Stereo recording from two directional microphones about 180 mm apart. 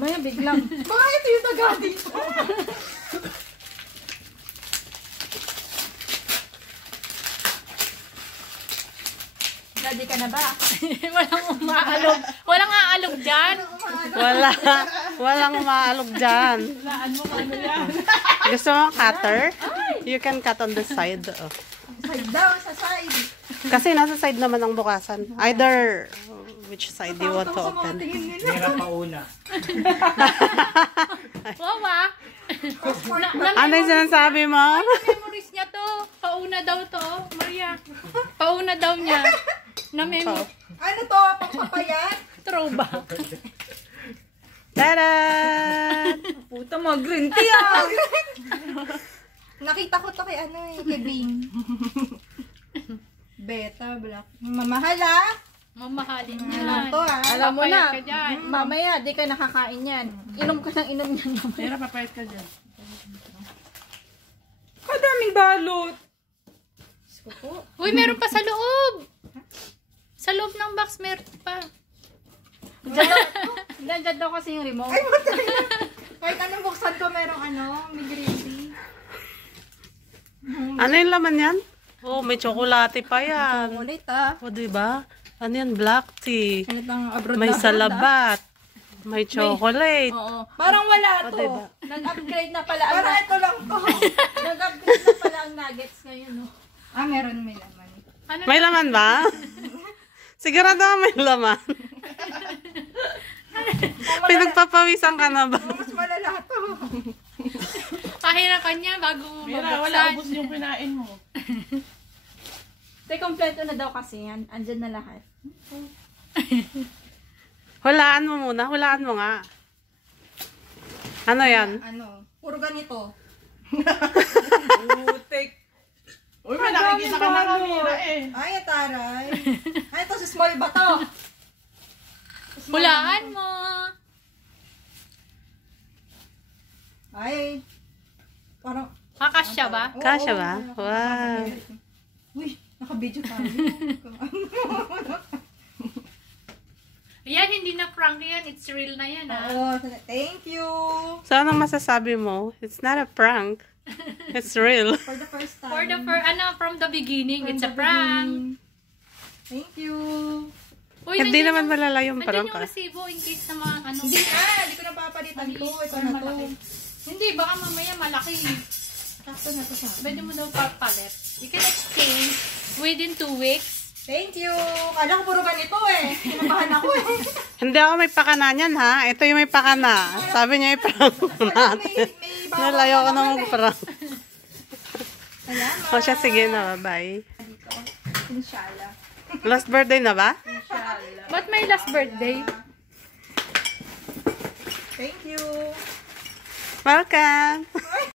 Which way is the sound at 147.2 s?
10° left (ahead or behind).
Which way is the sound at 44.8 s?
5° left (ahead or behind).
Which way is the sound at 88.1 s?
Centre (ahead or behind).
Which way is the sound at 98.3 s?
5° left (ahead or behind).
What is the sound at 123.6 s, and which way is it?
Speech, 5° right (ahead or behind).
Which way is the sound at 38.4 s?
Centre (ahead or behind).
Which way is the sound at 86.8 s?
30° right (ahead or behind).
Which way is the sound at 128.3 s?
15° right (ahead or behind).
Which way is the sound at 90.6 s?
35° right (ahead or behind).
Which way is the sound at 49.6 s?
25° right (ahead or behind).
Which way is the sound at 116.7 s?
5° right (ahead or behind).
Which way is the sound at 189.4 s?
Centre (ahead or behind).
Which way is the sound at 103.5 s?
10° left (ahead or behind).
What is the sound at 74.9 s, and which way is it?
Speech, 15° right (ahead or behind).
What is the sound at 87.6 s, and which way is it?
Speech, centre (ahead or behind).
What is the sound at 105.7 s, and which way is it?
Speech, 15° right (ahead or behind).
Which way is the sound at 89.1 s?
5° right (ahead or behind).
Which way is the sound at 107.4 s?
5° right (ahead or behind).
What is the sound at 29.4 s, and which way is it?
Speech, 5° right (ahead or behind).